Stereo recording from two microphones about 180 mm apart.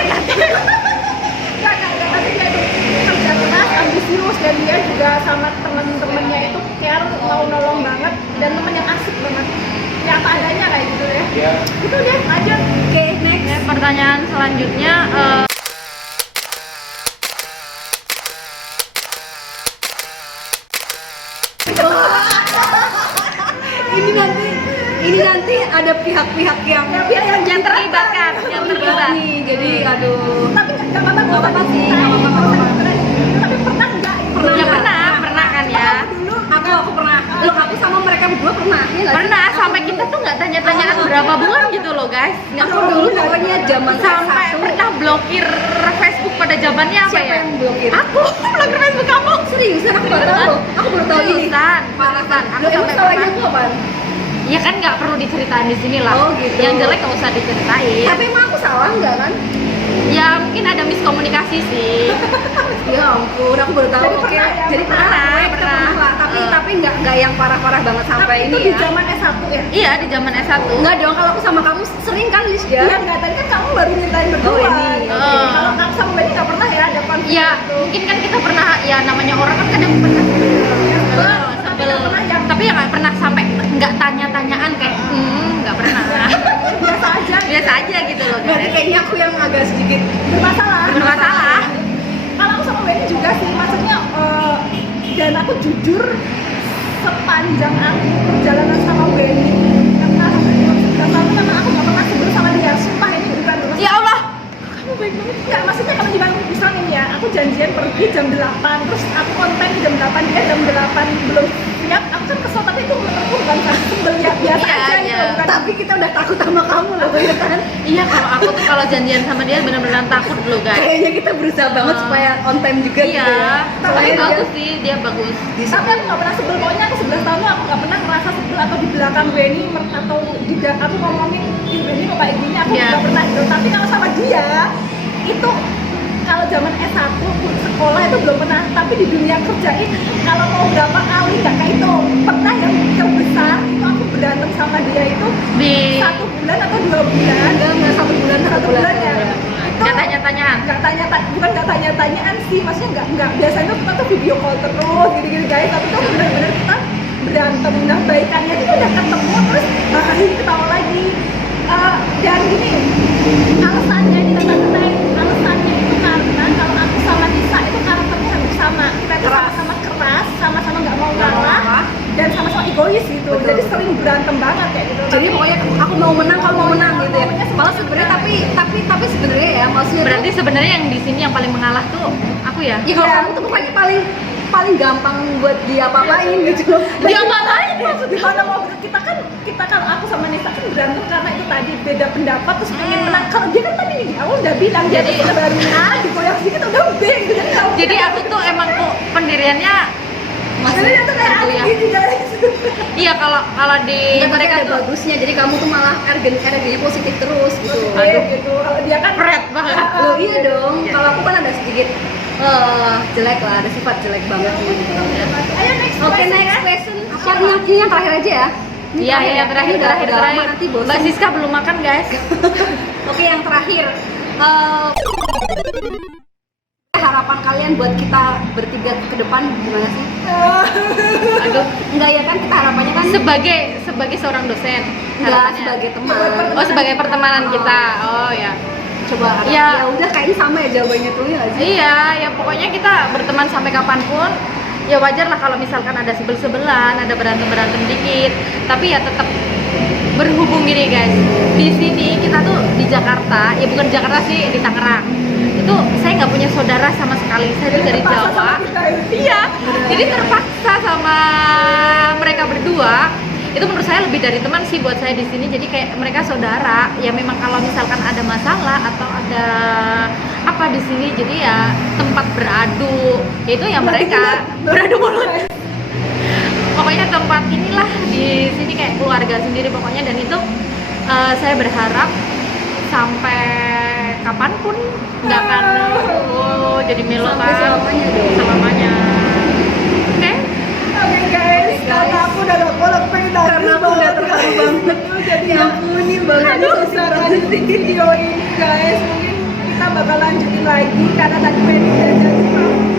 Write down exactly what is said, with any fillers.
kerja keras, ambisius, dan dia juga sama temen-temennya itu care, mau nolong banget, dan temen yang asik banget, ya apa adanya kayak gitu ya. Yeah. Itu deh, lanjut. Oke, okay, next. Ya, pertanyaan selanjutnya, uh... ini nanti ini nanti ada pihak-pihak yang ya, pihak yang, yang terlibatkan, yang terlibat nih. Jadi aduh. Tapi nggak apa-apa, nggak apa-apa sih, nggak apa-apa. Tapi pernah nggak? Pernah, ya, pernah, pernah kan ya. Dulu aku aku pernah. Lo aku sama mereka berdua pernah. Pernah sampai kita tuh nggak tanya-tanyaan berapa bulan gitu loh guys. Nggak dulu pokoknya zaman sampai pernah blokir Facebook pada zamannya apa ya? Siapa yang blokir? Aku blokir Facebook kamu. Seriusan aku baru tahu. Aku baru tahu ini. Parasan. Aku sampai salahnya aku apaan? Ya kan nggak perlu diceritain di sini lah. Oh, gitu. Yang jelek nggak usah diceritain. Tapi emang aku salah nggak kan? Ya mungkin ada miskomunikasi sih. Ya ampun, aku baru tahu. Oke, okay. ya, jadi pernah, pernah, pernah, pernah lah. Tapi uh. tapi nggak nggak yang parah-parah banget sampai tapi ini itu ya. Di zaman S satu ya? Iya di zaman S satu. Nggak dong, kalau aku sama kamu sering kan Lis ya? Iya nggak, tadi kan kamu baru nyeritain berdua. Oh ini. Okay. Uh. Kalau kamu sama Benny nggak pernah ya ada konflik? Ya gitu. Mungkin kan kita pernah ya namanya orang kan kadang pernah. Ya, tapi nggak pernah yang. Tapi ya nggak pernah sampai nggak tanya-tanyaan kayak hmm nggak pernah. Biasa aja. Biasa aja gitu loh. Berarti kayaknya aku yang agak sedikit bermasalah. Bermasalah. Kalau aku sama Benny juga sih, maksudnya uh, dan aku jujur sepanjang aku perjalanan sama Benny karena sebelas tahun memang aku nggak pernah sebel sama dia. Sumpah ini bukan terus. Ya Allah, kamu baik banget. Ya maksudnya kalau di bangku misalnya ini ya, aku janjian pergi jam delapan, terus aku konten jam delapan, dia jam delapan belum siap. Aku kan kesel, tapi itu menurutku bukan sebel ya, biasa ya, aja ya. Gitu. Tapi kita udah takut sama kamu loh, ya kan? Iya, kalau aku tuh kalau janjian sama dia benar-benar takut loh guys. Kayaknya kita berusaha banget uh, supaya on time juga iya, gitu ya. Tapi bagus dia, sih, dia bagus. Tapi aku nggak pernah sebel, pokoknya aku sebelas tahun aku nggak pernah merasa sebel atau di belakang Benny atau di aku ngomongin ih Benny kok kayak gini, aku nggak yeah. pernah gitu. Tapi kalau sama dia itu kalau zaman S satu sekolah itu belum pernah, tapi di dunia kerja ini kalau mau berapa kali nggak kayak itu pernah yang terbesar itu aku berantem sama dia itu di satu bulan atau dua bulan enggak nggak satu bulan satu, satu bulan, bulan ya itu nggak tanya-tanyaan nggak tanya bukan nggak tanya-tanyaan sih, maksudnya nggak nggak biasanya kita tuh video call terus gini-gini guys, tapi tuh benar-benar kita berantem. Nah baikannya itu udah ketemu terus bahagia ketawa lagi uh, dan gini alasannya kita tanya alasannya itu karena kalau aku sama Nisa itu karakternya hampir sama, kita itu sama-sama keras, sama-sama nggak mau ngalah, dan sama-sama egois gitu. Betul. Jadi sering berantem banget kayak gitu. Jadi tapi, pokoknya aku mau menang, kalau mau menang gitu ya. Malah sebenarnya tapi tapi tapi sebenarnya ya maksudnya berarti sebenarnya yang di sini yang paling mengalah tuh aku ya. Iya, kalau kamu tuh pokoknya paling paling gampang buat dia apa-apain gitu. Dia apa-apain maksudnya mana mau kita kan kita kan aku sama Nisa kan berantem karena itu tadi beda pendapat terus pengen hmm. menang. Kalau dia kan tadi di awal udah bilang jadi baru nah digoyang sedikit udah beng gitu. Jadi, jadi aku tuh emang kok pendiriannya masih ya. Iya kalau kalau di ya, mereka ada bagusnya jadi kamu tuh malah energinya positif terus gitu. Aduh gitu. Kalau dia kan berat banget. Uh, Loh iya gitu. Dong. Ya. Kalau aku kan ada sedikit uh, jelek lah, ada sifat jelek banget ya, gitu. Ayo next. Oke, okay, next question. Yang ini yang terakhir aja ya. Iya, iya yang terakhir terakhir terakhir. Nanti bosan. Mbak Siska belum makan, guys. Oke, okay, yang terakhir. Uh, harapan kalian buat kita bertiga ke depan gimana sih? Aduh, enggak ya kan kita harapannya kan sebagai sebagai seorang dosen. Enggak sebagai teman. Oh, sebagai pertemanan oh. kita. Oh ya. Coba ya, ya udah kayaknya sama ya jawabannya tuh ya sih. Iya, ya pokoknya kita berteman sampai kapanpun. Ya wajar lah kalau misalkan ada sebel-sebelan, ada berantem-berantem dikit. Tapi ya tetap berhubung gini guys. Di sini kita tuh di Jakarta, ya bukan Jakarta sih, di Tangerang. Itu saya nggak punya saudara sama sekali, saya jadi dari Jawa. Iya, jadi terpaksa sama mereka berdua. Itu menurut saya lebih dari teman sih buat saya di sini. Jadi kayak mereka saudara. Ya memang kalau misalkan ada masalah atau ada apa di sini, jadi ya tempat beradu. Itu ya mereka beradu mulut. Pokoknya tempat inilah di sini kayak keluarga sendiri pokoknya. Dan itu uh, saya berharap sampai kapanpun nggak akan oh, jadi melo kan selamanya dong. Selamanya. Oke? Okay? Oke okay, guys, karena aku udah gak bolak pengen nangis karena aku udah terharu banget. Jadi ampunin banget selesai video ini guys. Mungkin kita bakal lanjutin lagi karena tadi Wendy udah janji mau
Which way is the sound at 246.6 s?
Centre (ahead or behind).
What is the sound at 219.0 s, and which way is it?
A woman's voice, centre (ahead or behind).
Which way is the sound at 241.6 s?
Centre (ahead or behind).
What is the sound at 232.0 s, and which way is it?
A woman's voice, 20° right (ahead or behind).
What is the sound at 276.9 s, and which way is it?
Speech, centre (ahead or behind).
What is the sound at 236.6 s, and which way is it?
A woman's voice, centre (ahead or behind).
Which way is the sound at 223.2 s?
20° right (ahead or behind).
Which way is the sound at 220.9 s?
Centre (ahead or behind).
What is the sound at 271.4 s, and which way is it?
A woman's voice, centre (ahead or behind).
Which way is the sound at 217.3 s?
20° right (ahead or behind).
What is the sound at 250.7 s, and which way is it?
A woman's voice, centre (ahead or behind).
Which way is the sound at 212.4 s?
20° right (ahead or behind).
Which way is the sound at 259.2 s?
Centre (ahead or behind).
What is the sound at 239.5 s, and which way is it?
A woman's voice, centre (ahead or behind).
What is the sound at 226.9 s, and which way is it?
A woman's voice, 20° right (ahead or behind).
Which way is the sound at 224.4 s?
25° right (ahead or behind).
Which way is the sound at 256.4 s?
Centre (ahead or behind).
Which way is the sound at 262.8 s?
Centre (ahead or behind).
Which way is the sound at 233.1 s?
Centre (ahead or behind).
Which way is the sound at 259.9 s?
Centre (ahead or behind).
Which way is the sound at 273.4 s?
Centre (ahead or behind).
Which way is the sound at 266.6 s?
Centre (ahead or behind).